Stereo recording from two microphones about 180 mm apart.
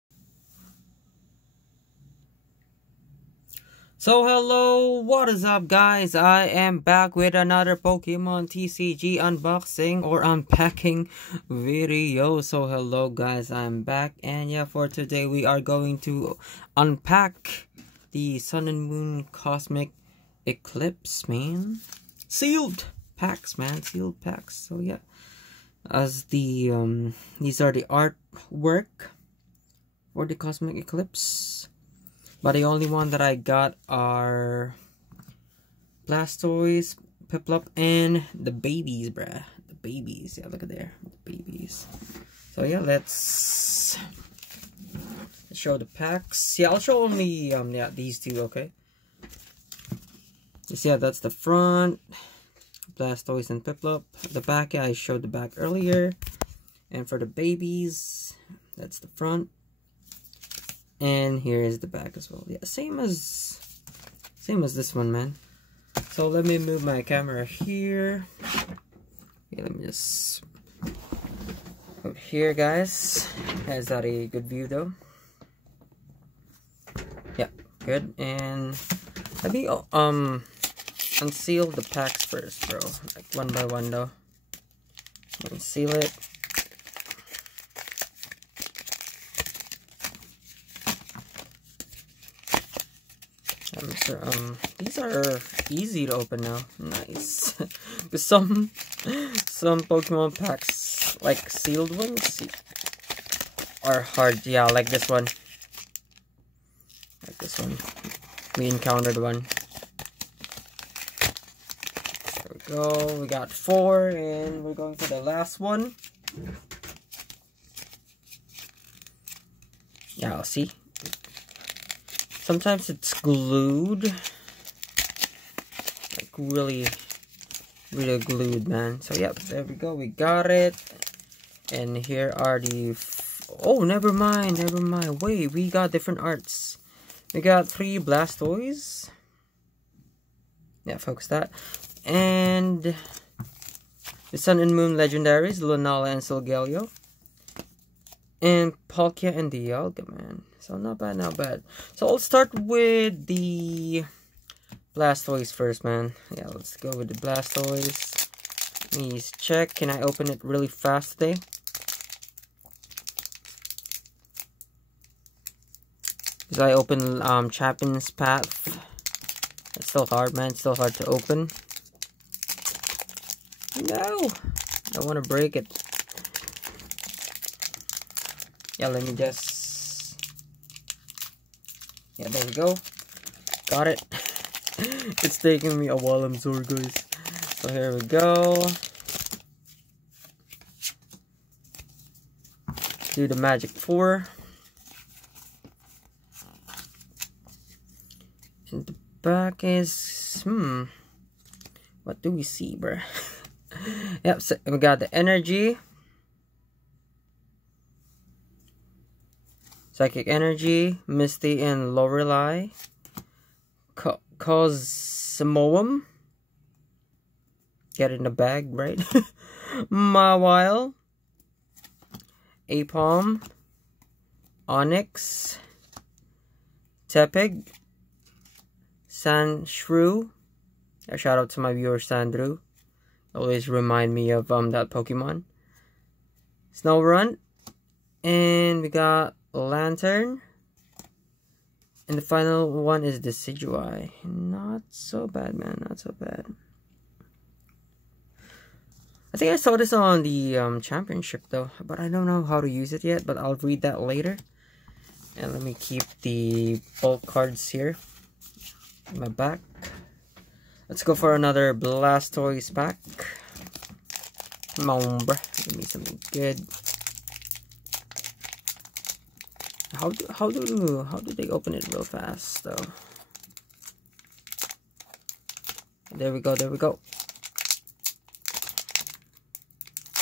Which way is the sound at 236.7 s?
10° left (ahead or behind).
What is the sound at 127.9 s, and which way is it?
Speech, 5° left (ahead or behind).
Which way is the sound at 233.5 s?
5° left (ahead or behind).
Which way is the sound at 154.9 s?
Centre (ahead or behind).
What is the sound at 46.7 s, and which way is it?
Speech, 50° left (ahead or behind).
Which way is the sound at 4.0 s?
40° left (ahead or behind).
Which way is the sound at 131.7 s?
5° left (ahead or behind).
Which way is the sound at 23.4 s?
40° left (ahead or behind).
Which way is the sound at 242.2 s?
10° left (ahead or behind).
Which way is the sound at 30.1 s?
30° left (ahead or behind).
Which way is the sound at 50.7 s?
35° left (ahead or behind).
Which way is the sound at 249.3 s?
5° left (ahead or behind).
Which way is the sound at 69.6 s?
50° left (ahead or behind).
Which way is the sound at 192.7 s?
30° left (ahead or behind).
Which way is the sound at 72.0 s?
5° left (ahead or behind).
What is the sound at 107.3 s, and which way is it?
Crumpling, centre (ahead or behind).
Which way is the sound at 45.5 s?
50° left (ahead or behind).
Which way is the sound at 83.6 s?
5° left (ahead or behind).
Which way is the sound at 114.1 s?
20° left (ahead or behind).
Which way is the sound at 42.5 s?
50° left (ahead or behind).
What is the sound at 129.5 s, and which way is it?
Speech, 20° left (ahead or behind).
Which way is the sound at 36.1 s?
50° left (ahead or behind).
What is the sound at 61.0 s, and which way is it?
Speech, 30° left (ahead or behind).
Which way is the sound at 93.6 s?
Centre (ahead or behind).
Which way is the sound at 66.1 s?
45° left (ahead or behind).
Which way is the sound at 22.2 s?
40° left (ahead or behind).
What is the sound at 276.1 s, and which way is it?
Speech, 10° left (ahead or behind).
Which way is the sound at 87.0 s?
15° left (ahead or behind).